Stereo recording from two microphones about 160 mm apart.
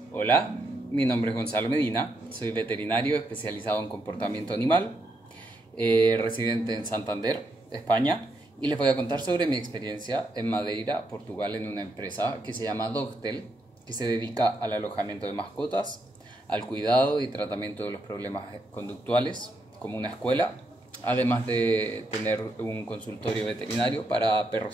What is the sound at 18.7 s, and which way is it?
Speech, 10° left (ahead or behind).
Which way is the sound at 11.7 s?
25° right (ahead or behind).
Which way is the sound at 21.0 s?
10° left (ahead or behind).